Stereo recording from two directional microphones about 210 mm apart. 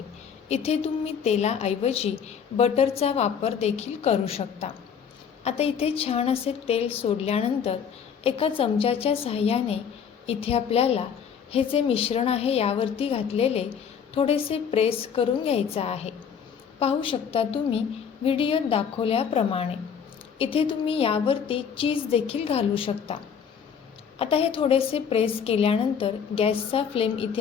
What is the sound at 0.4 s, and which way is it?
A woman's voice, 30° left (ahead or behind).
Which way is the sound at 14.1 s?
25° left (ahead or behind).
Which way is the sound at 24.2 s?
25° left (ahead or behind).